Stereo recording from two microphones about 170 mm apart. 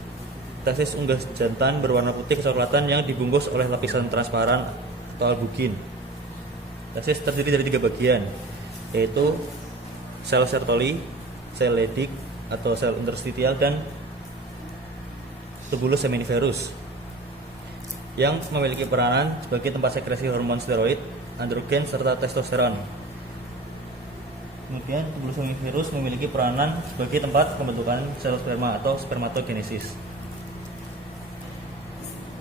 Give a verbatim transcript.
Tesis unggas jantan berwarna putih kecoklatan yang dibungkus oleh lapisan transparan atau albugin. Tesis terdiri dari tiga bagian, yaitu sel Sertoli, sel Leydig atau sel interstitial, dan tubulus seminiferus yang memiliki peranan sebagai tempat sekresi hormon steroid, androgen, serta testosteron. Kemudian tubulus seminiferus memiliki peranan sebagai tempat pembentukan sel sperma atau spermatogenesis.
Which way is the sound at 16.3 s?
75° right (ahead or behind).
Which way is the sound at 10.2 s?
80° right.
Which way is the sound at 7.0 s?
70° right (ahead or behind).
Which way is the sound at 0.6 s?
75° right (ahead or behind).